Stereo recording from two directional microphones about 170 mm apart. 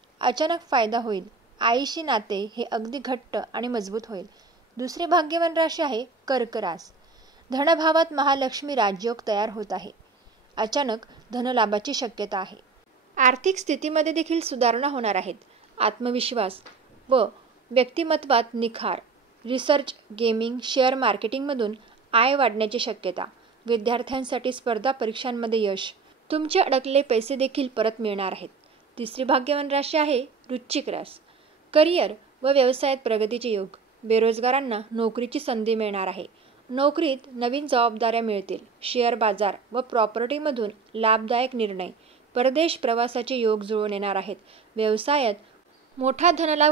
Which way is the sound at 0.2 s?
25° right (ahead or behind).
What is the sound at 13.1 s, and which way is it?
A woman's voice, 45° right (ahead or behind).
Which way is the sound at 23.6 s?
30° right (ahead or behind).